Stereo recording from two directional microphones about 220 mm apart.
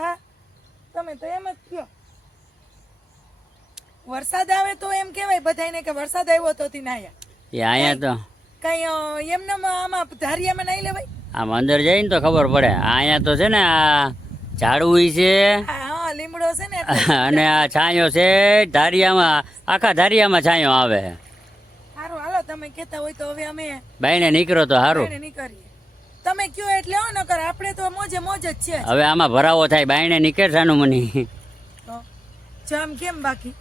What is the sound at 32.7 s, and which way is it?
Speech, centre (ahead or behind).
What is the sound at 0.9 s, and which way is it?
Speech, centre (ahead or behind).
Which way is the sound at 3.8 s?
Centre (ahead or behind).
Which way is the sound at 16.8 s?
Centre (ahead or behind).